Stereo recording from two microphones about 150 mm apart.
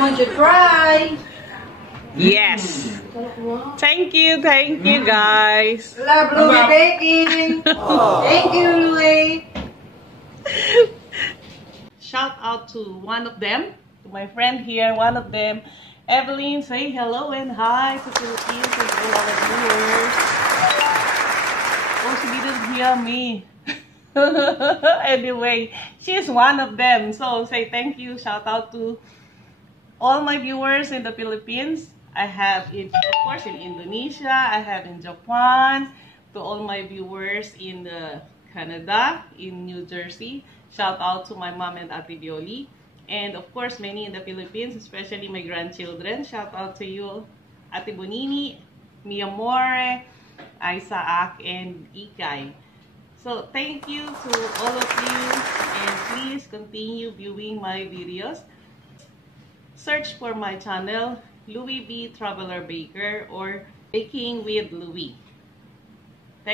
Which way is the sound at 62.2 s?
10° left (ahead or behind).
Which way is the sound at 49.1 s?
15° left (ahead or behind).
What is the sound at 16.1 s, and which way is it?
A woman's voice, 30° left (ahead or behind).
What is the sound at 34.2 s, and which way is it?
A woman's voice, 20° left (ahead or behind).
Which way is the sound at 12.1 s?
Centre (ahead or behind).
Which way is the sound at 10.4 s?
15° right (ahead or behind).